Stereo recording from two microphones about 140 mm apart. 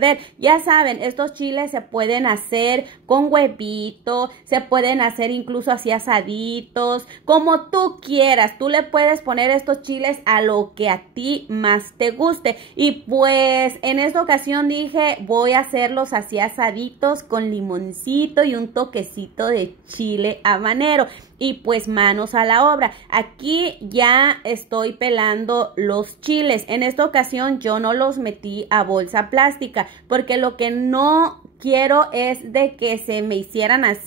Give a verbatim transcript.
ver, ya saben, estos chiles se pueden hacer con huevito, se pueden hacer incluso así asaditos, como tú quieras. Tú le puedes poner estos chiles a lo que a ti más te guste. Y pues en esta ocasión dije, voy a hacerlos así asaditos con limoncito y un toquecito de chile habanero. Y pues manos a la obra. Aquí ya estoy pelando los chiles. En esta ocasión yo no los metí a bolsa plástica porque lo que no quiero es de que se me hicieran así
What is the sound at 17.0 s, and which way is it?
A woman's voice, 30° right (ahead or behind).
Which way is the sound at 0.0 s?
40° right (ahead or behind).